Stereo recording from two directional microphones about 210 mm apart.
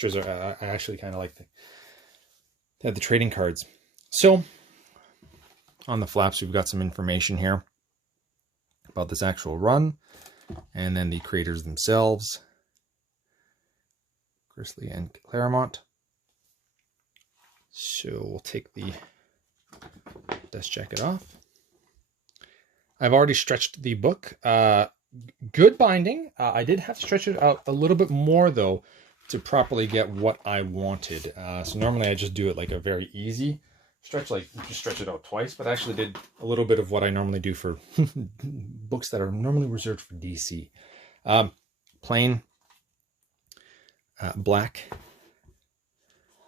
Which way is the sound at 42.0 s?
15° right (ahead or behind).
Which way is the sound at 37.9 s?
20° right (ahead or behind).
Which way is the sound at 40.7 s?
30° right (ahead or behind).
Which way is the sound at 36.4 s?
20° right (ahead or behind).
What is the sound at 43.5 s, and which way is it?
Clicking, 35° right (ahead or behind).